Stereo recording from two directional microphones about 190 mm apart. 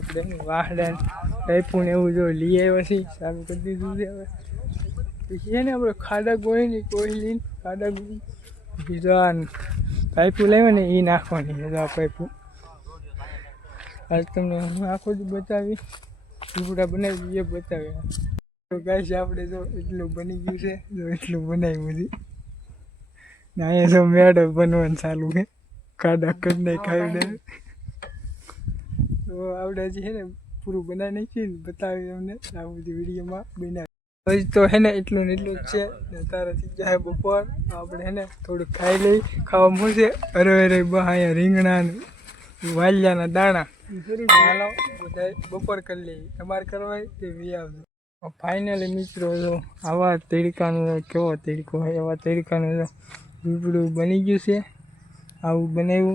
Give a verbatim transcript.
વાહડા ટાઈપું ને એવું જો લઈ આવ્યા છે સારું કરી દીધું છે હવે પછી છે ને આપણે ખાડા ગોળી નહીં કોઈ લઈને ખાડા ગોળી બીજો આ પાઇપું લાવ્યા ને એ નાખવાની છે આ પાઇપું આજ તમને હું આખો જ બતાવી ઝૂંપડા બનાવી એ બતાવ્યા તો ગાઈસ આપણે જો એટલું બની ગયું છે જો એટલું બનાવ્યું છે ને અહીંયા જો મેળો બનવાનું ચાલુ છે ખાડા કરીને ખાઈ દે તો આપણે હજી છે ને પૂરું બનાવી નાખ્યું ને બતાવ્યું અમને આ બધી વિડીયોમાં બનાવી હજી તો હે ને એટલું ને એટલું જ છે ને તારાથી જાય બપોર આપણે હે ને થોડુંક ખાઈ લઈ ખાવા મળશે અરે અરે બા અહીંયા રીંગણા વાલિયાના દાણા હાલો બધા બપોર કરી લઈએ તમારે કરવાય તે વી આવજો ફાઇનલી મિત્રો જો આવા તડકાનું કેવો તડકો હોય એવા તડકાનું ઝૂંપડું બની ગયું છે આવું બનાવ્યું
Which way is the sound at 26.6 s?
5° right (ahead or behind).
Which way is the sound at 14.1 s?
50° left (ahead or behind).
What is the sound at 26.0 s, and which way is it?
Speech, 10° left (ahead or behind).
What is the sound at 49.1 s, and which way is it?
Speech, 15° left (ahead or behind).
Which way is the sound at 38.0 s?
15° left (ahead or behind).